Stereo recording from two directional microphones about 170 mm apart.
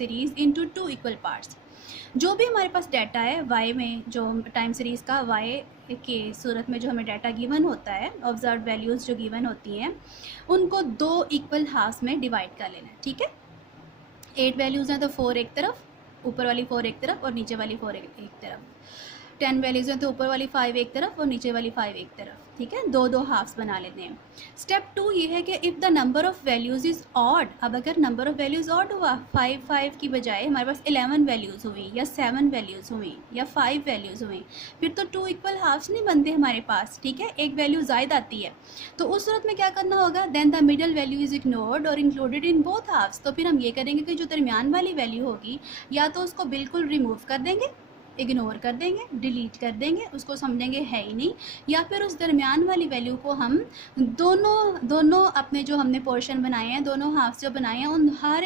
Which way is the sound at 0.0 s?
55° right (ahead or behind).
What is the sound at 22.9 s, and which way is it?
A woman's voice, 55° right (ahead or behind).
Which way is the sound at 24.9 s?
55° right (ahead or behind).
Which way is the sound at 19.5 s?
55° right (ahead or behind).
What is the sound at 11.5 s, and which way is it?
A woman's voice, 55° right (ahead or behind).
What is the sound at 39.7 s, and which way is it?
A woman's voice, 50° right (ahead or behind).